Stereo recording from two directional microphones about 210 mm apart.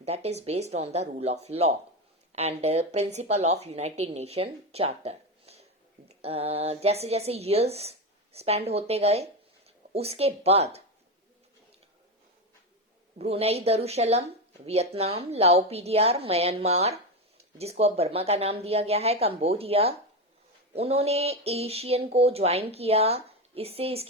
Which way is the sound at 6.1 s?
30° right (ahead or behind).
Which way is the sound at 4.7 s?
30° right (ahead or behind).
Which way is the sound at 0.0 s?
30° right (ahead or behind).